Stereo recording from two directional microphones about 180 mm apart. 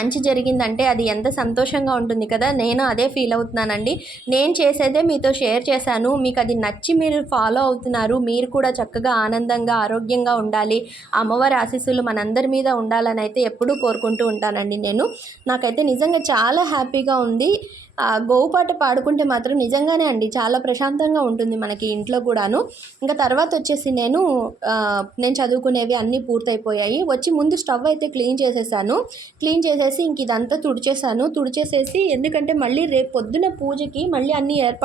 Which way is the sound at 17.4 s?
20° right (ahead or behind).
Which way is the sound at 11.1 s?
5° right (ahead or behind).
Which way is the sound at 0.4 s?
5° right (ahead or behind).